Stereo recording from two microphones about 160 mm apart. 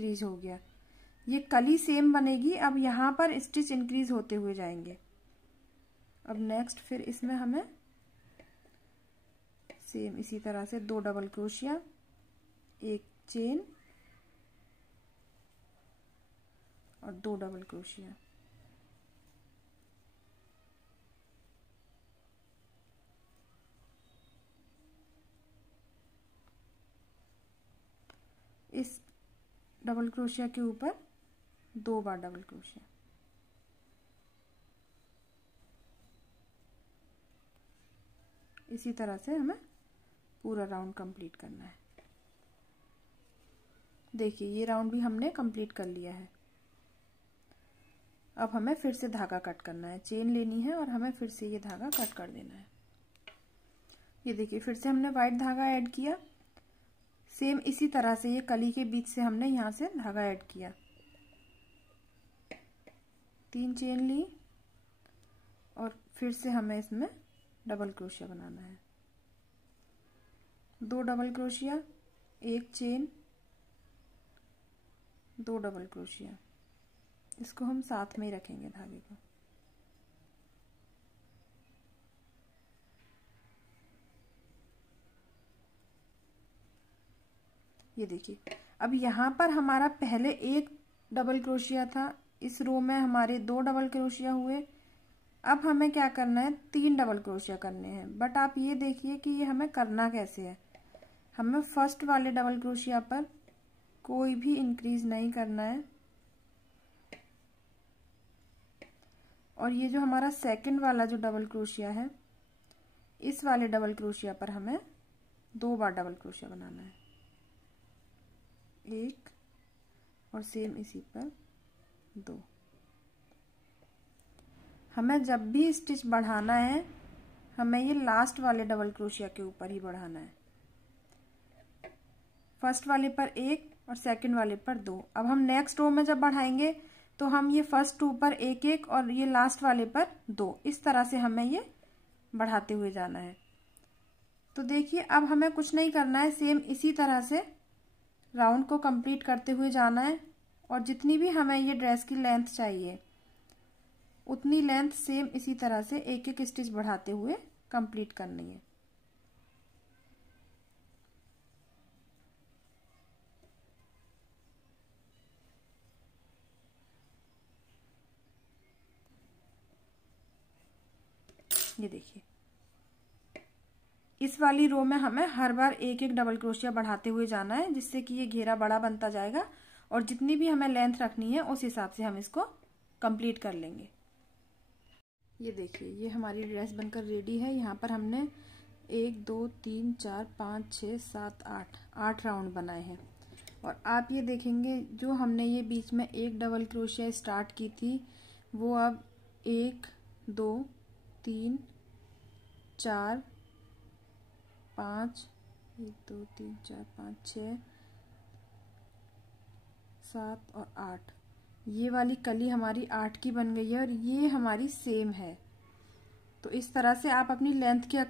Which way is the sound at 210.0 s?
25° left (ahead or behind).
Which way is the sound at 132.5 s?
15° left (ahead or behind).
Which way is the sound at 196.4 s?
25° left (ahead or behind).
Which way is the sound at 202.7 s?
25° left (ahead or behind).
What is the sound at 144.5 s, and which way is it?
A woman's voice, 20° left (ahead or behind).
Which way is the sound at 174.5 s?
10° left (ahead or behind).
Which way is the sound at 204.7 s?
25° left (ahead or behind).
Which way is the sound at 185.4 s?
20° left (ahead or behind).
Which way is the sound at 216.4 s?
25° left (ahead or behind).